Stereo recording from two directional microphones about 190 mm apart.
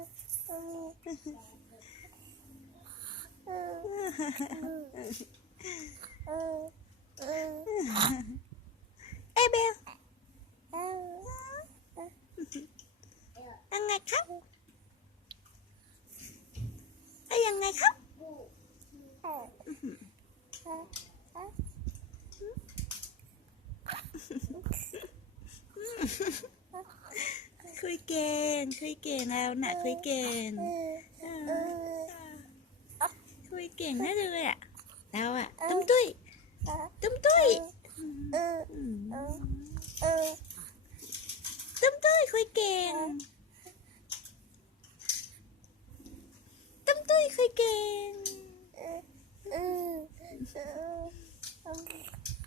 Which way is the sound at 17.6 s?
30° left (ahead or behind).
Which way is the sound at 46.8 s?
30° left (ahead or behind).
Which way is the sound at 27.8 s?
35° left (ahead or behind).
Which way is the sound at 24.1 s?
35° left (ahead or behind).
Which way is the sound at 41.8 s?
35° left (ahead or behind).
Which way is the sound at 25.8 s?
35° left (ahead or behind).